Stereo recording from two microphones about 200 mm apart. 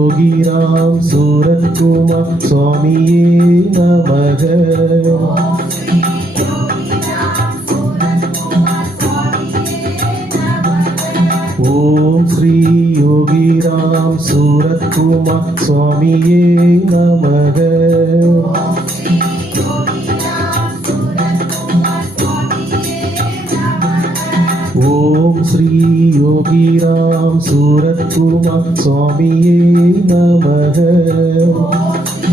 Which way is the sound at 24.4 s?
45° right (ahead or behind).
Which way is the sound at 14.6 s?
50° right (ahead or behind).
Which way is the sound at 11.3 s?
45° right (ahead or behind).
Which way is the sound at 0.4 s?
45° right (ahead or behind).